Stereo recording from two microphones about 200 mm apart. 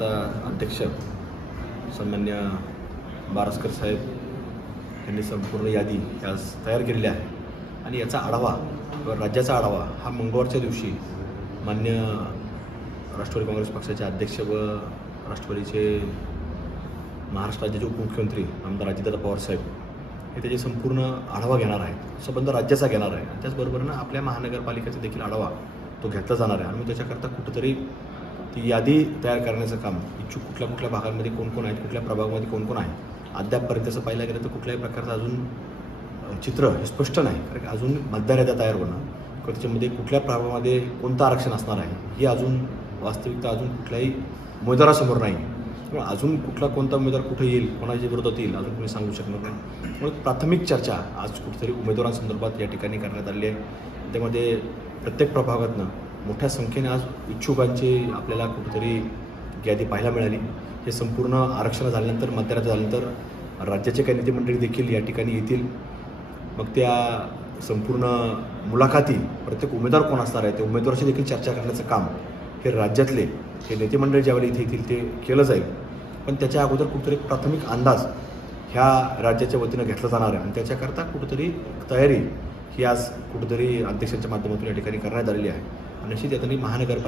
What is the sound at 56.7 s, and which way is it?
A man's voice, 15° right (ahead or behind).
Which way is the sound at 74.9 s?
10° right (ahead or behind).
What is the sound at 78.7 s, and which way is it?
A man's voice, 10° right (ahead or behind).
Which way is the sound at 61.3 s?
15° right (ahead or behind).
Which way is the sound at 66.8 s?
15° right (ahead or behind).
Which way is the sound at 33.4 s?
10° right (ahead or behind).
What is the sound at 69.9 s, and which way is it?
A man's voice, 15° right (ahead or behind).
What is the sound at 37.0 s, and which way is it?
A man's voice, 10° right (ahead or behind).